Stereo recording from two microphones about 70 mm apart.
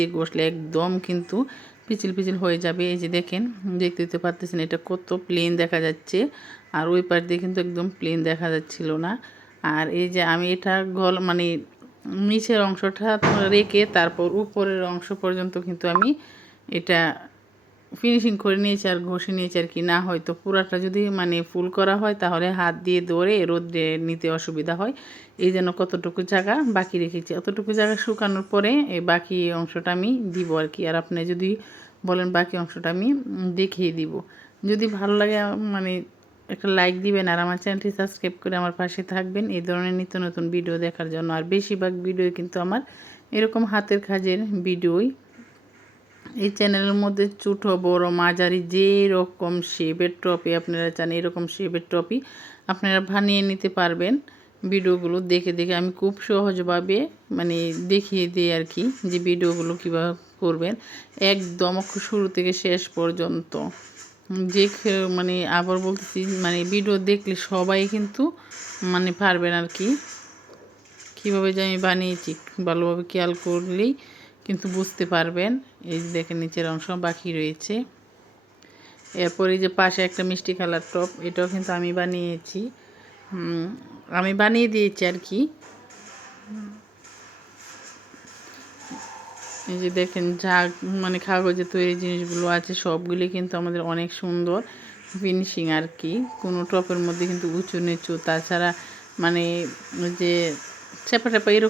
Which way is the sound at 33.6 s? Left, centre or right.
Left.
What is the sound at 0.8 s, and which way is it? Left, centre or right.
Speech, left.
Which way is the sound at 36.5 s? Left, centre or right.
Left.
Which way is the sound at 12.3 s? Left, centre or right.
Centre.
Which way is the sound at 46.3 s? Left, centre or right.
Left.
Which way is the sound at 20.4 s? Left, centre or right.
Left.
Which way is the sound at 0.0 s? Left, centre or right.
Centre.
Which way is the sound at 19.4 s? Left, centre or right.
Left.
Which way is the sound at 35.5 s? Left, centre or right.
Left.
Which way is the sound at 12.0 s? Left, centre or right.
Left.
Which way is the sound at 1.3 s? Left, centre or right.
Left.